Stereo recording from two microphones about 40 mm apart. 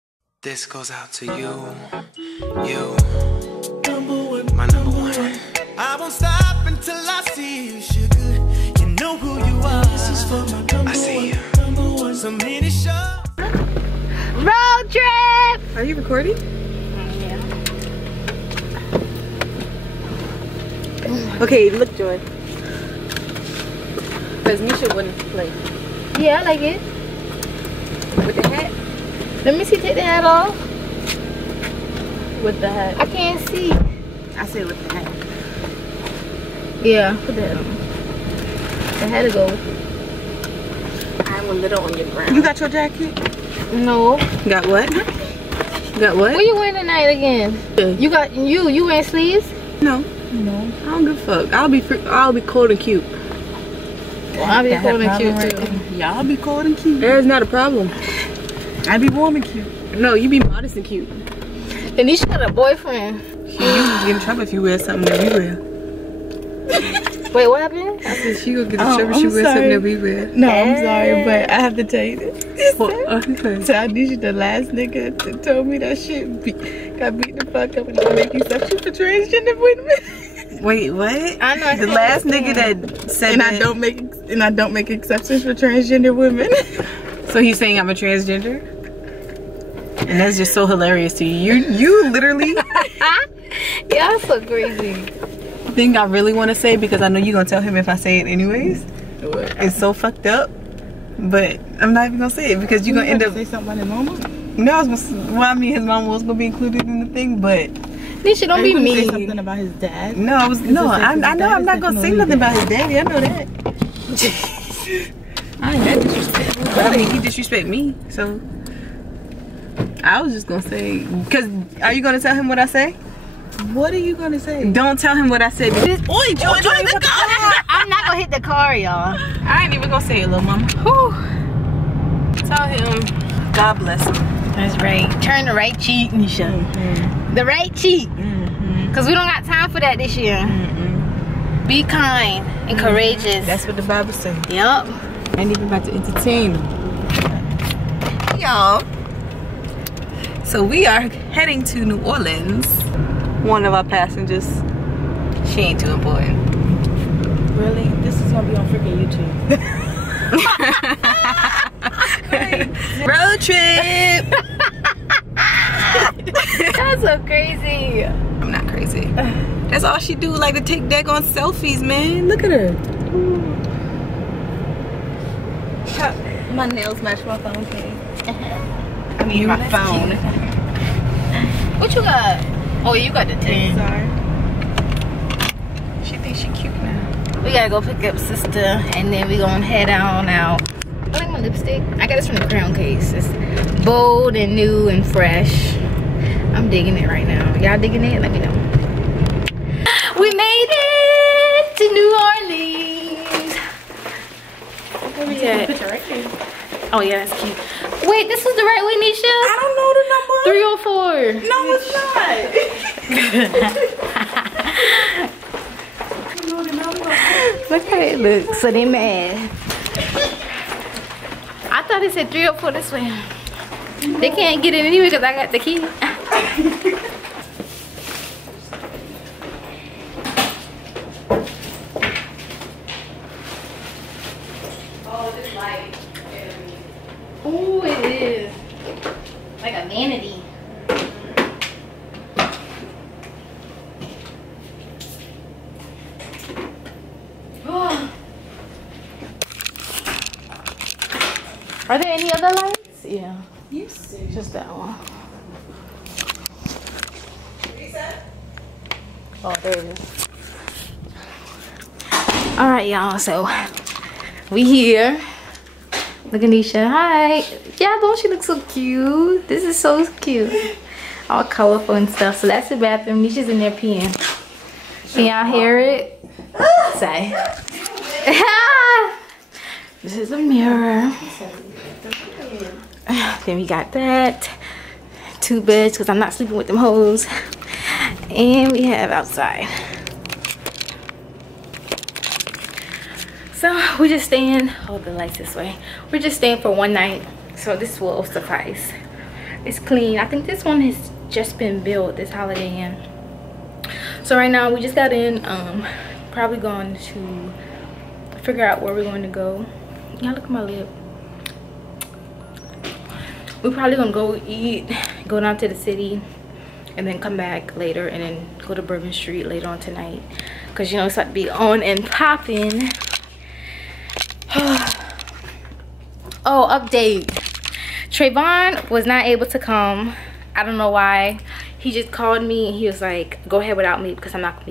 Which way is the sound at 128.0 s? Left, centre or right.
Right.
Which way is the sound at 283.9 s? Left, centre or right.
Centre.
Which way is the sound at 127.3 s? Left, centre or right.
Right.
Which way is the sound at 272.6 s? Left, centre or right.
Left.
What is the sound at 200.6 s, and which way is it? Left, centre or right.
Yodeling, centre.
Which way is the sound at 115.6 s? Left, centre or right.
Right.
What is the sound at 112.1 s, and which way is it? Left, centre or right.
Speech, right.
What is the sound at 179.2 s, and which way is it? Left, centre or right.
Speech, right.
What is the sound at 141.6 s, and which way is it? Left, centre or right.
A woman's voice, centre.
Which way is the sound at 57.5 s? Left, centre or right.
Right.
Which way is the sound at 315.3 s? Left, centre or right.
Centre.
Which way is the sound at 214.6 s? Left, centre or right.
Centre.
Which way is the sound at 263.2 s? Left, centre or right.
Centre.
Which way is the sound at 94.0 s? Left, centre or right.
Centre.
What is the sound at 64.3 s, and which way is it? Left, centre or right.
Speech, right.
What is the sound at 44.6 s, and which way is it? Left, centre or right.
Speech, right.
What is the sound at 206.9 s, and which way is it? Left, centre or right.
Speech, centre.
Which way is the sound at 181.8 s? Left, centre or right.
Left.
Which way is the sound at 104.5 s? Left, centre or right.
Right.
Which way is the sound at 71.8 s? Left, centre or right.
Centre.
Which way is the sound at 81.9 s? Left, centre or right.
Right.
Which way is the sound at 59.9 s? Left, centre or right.
Right.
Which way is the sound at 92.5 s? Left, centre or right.
Centre.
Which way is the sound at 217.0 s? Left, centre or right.
Right.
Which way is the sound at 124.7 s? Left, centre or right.
Right.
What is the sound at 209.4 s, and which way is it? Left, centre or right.
Speech, right.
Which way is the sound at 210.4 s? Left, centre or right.
Left.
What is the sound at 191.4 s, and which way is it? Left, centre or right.
A woman's voice, centre.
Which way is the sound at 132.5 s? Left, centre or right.
Right.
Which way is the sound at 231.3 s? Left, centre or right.
Left.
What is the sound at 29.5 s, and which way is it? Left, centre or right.
Speech, centre.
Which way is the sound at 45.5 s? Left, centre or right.
Right.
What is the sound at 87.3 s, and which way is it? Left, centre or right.
Speech, right.